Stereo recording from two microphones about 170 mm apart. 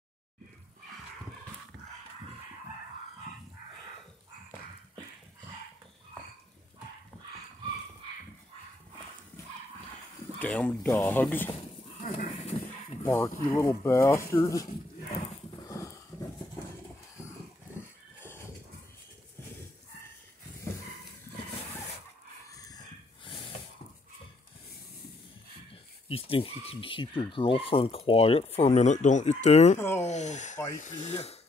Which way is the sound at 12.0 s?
45° left (ahead or behind).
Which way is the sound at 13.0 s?
15° left (ahead or behind).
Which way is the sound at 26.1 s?
30° left (ahead or behind).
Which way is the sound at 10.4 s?
5° left (ahead or behind).